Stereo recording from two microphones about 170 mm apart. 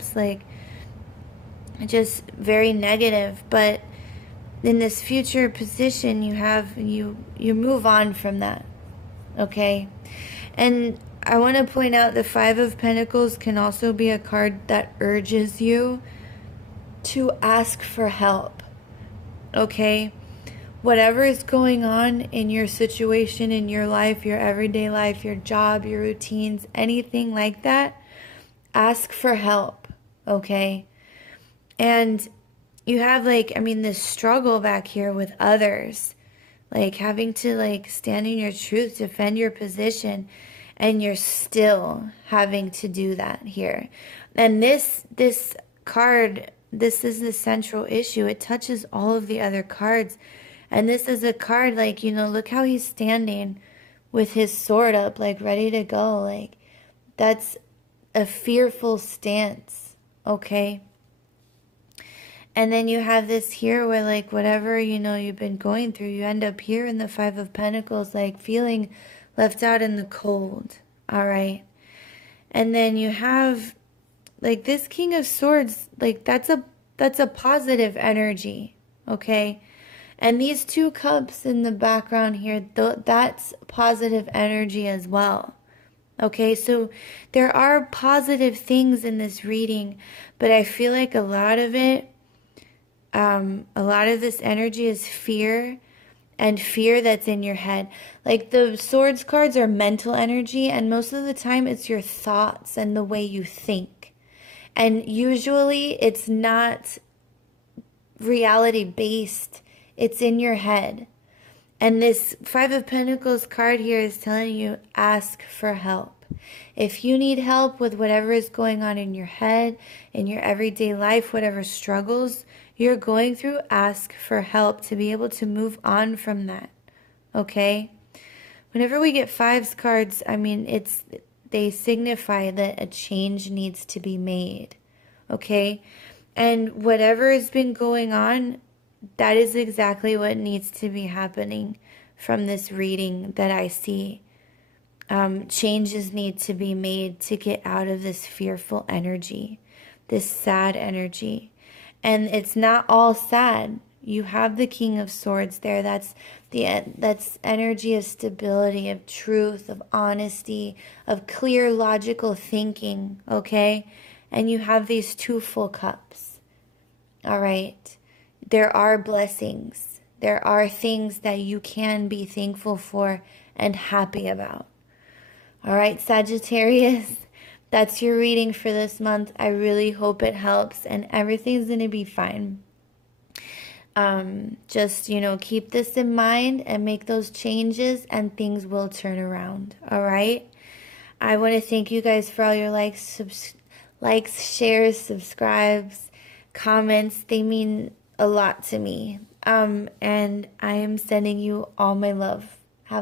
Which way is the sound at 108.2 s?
55° left (ahead or behind).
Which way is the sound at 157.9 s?
45° left (ahead or behind).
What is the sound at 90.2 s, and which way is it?
Speech, 55° left (ahead or behind).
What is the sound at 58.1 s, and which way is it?
Speech, 55° left (ahead or behind).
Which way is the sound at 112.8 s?
55° left (ahead or behind).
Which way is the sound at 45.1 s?
60° left (ahead or behind).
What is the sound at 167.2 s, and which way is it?
A woman's voice, 45° left (ahead or behind).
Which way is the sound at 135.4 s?
55° left (ahead or behind).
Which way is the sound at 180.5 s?
55° left (ahead or behind).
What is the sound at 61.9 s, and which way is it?
Speech, 50° left (ahead or behind).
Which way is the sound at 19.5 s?
55° left (ahead or behind).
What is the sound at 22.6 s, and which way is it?
Speech, 50° left (ahead or behind).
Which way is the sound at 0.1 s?
55° left (ahead or behind).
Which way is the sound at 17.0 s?
45° left (ahead or behind).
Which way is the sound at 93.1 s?
55° left (ahead or behind).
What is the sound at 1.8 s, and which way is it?
A woman's voice, 60° left (ahead or behind).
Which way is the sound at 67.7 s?
45° left (ahead or behind).